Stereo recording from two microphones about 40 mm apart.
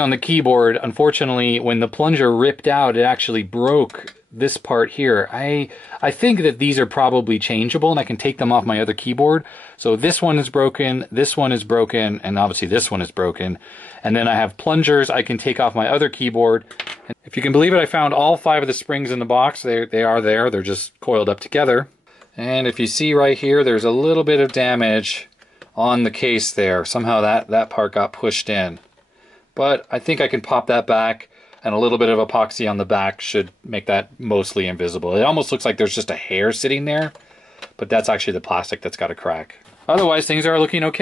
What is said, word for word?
On the keyboard, unfortunately, when the plunger ripped out, it actually broke this part here. I I think that these are probably changeable and I can take them off my other keyboard. So this one is broken, this one is broken, and obviously this one is broken. And then I have plungers I can take off my other keyboard. And if you can believe it, I found all five of the springs in the box. They, they are there, they're just coiled up together. And if you see right here, there's a little bit of damage on the case there. Somehow that, that part got pushed in. But I think I can pop that back, and a little bit of epoxy on the back should make that mostly invisible. It almost looks like there's just a hair sitting there, but that's actually the plastic that's got a crack. Otherwise, things are looking okay.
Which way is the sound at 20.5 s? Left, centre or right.
Left.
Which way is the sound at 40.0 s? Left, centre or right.
Left.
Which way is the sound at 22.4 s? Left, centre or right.
Centre.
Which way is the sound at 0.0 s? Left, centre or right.
Left.